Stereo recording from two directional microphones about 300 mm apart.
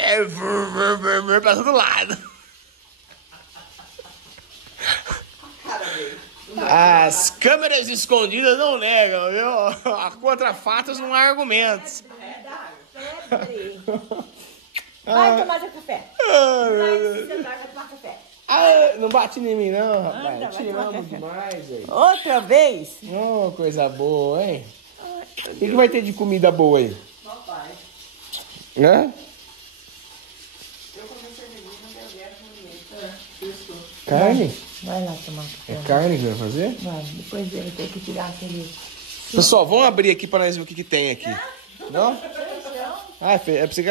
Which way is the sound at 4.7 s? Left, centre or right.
Right.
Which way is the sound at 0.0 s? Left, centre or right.
Centre.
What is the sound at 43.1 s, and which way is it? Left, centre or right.
Speech, right.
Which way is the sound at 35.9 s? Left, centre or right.
Right.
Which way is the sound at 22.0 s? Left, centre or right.
Right.